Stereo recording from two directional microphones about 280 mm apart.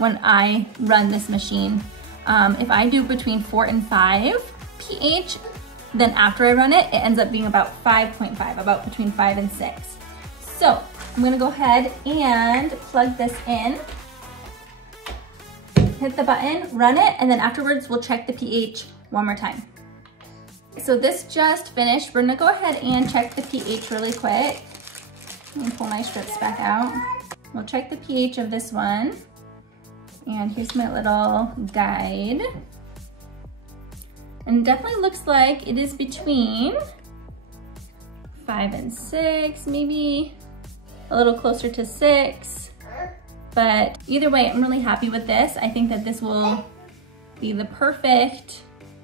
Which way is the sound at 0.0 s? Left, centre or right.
Centre.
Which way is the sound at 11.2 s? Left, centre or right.
Centre.